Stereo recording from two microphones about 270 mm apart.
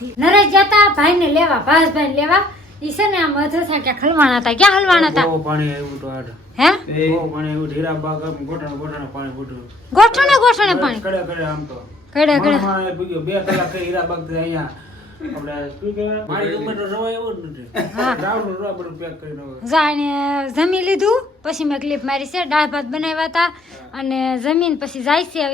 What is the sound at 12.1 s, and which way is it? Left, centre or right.
A woman's voice, centre.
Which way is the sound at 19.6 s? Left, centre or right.
Centre.